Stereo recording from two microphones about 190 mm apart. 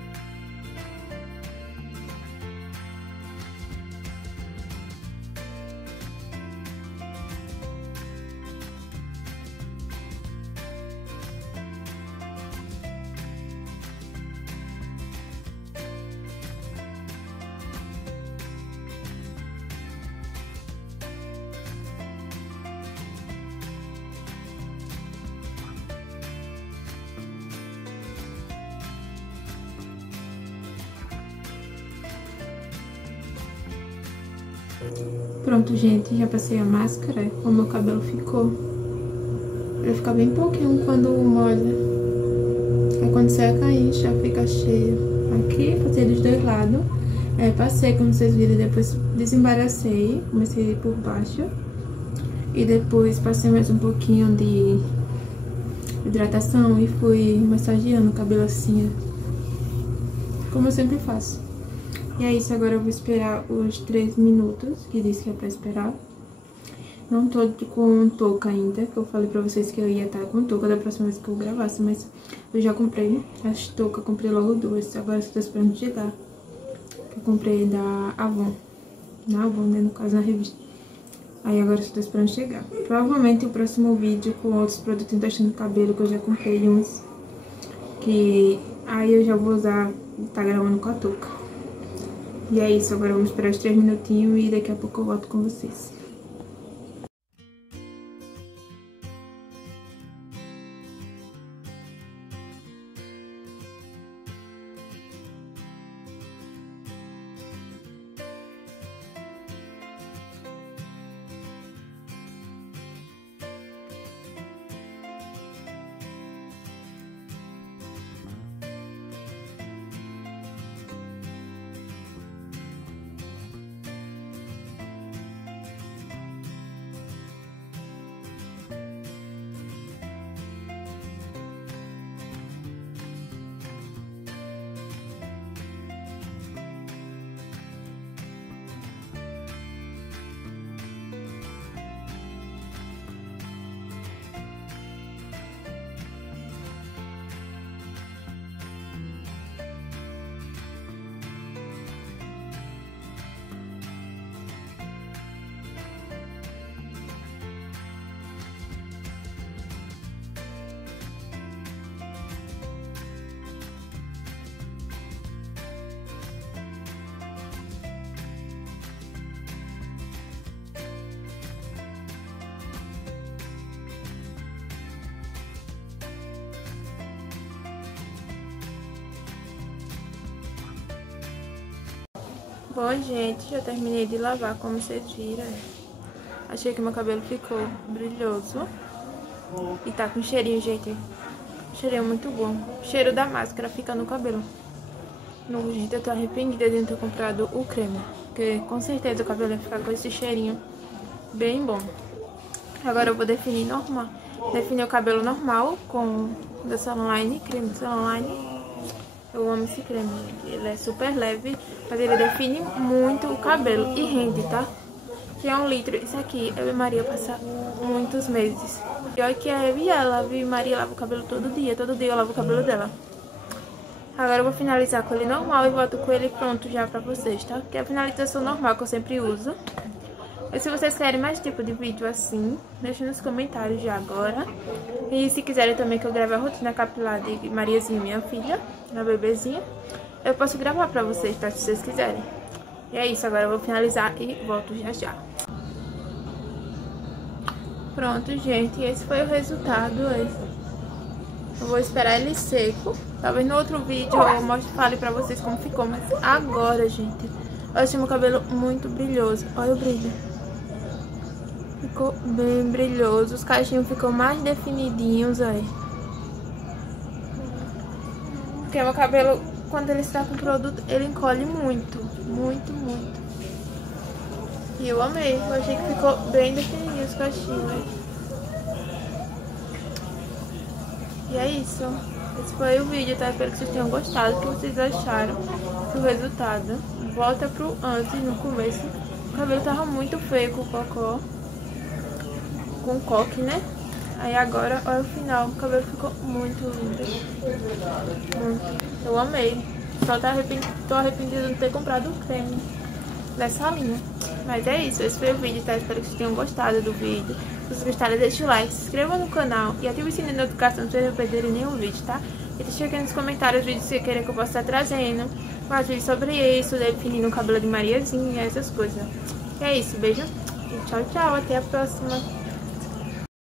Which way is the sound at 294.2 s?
5° right (ahead or behind).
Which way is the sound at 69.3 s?
5° right (ahead or behind).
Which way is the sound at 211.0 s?
10° right (ahead or behind).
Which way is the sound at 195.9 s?
5° right (ahead or behind).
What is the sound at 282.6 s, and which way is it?
A woman's voice, 5° right (ahead or behind).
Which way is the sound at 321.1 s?
5° right (ahead or behind).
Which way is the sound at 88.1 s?
5° right (ahead or behind).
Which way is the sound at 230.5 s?
10° right (ahead or behind).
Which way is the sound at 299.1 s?
15° right (ahead or behind).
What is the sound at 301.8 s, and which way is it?
A woman's voice, 15° right (ahead or behind).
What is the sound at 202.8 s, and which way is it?
A woman's voice, 10° right (ahead or behind).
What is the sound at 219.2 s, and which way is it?
A woman's voice, 5° right (ahead or behind).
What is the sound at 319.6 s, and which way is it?
A woman's voice, 5° right (ahead or behind).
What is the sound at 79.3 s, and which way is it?
A woman's voice, 10° right (ahead or behind).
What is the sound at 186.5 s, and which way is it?
A woman's voice, 5° right (ahead or behind).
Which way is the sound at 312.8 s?
5° right (ahead or behind).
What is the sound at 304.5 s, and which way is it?
A woman's voice, 5° right (ahead or behind).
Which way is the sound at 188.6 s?
5° right (ahead or behind).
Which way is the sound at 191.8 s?
5° right (ahead or behind).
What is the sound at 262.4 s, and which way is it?
A woman's voice, 20° right (ahead or behind).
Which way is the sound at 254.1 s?
10° right (ahead or behind).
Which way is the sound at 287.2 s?
10° right (ahead or behind).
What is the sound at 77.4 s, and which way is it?
A woman's voice, 5° right (ahead or behind).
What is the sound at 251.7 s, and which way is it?
A woman's voice, 15° right (ahead or behind).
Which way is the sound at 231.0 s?
10° right (ahead or behind).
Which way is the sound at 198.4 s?
10° right (ahead or behind).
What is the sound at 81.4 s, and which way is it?
A woman's voice, 5° right (ahead or behind).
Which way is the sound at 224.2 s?
5° right (ahead or behind).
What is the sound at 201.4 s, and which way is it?
A woman's voice, 10° right (ahead or behind).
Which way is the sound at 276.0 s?
Centre (ahead or behind).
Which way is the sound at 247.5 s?
10° right (ahead or behind).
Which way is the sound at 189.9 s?
10° right (ahead or behind).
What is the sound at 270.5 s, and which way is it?
A woman's voice, centre (ahead or behind).